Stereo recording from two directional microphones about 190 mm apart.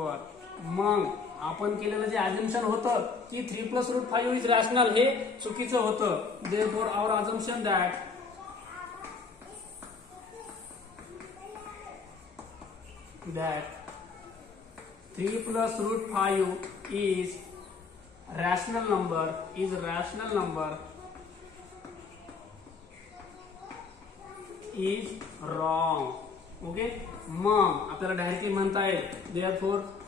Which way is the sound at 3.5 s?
25° right (ahead or behind).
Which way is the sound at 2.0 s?
Centre (ahead or behind).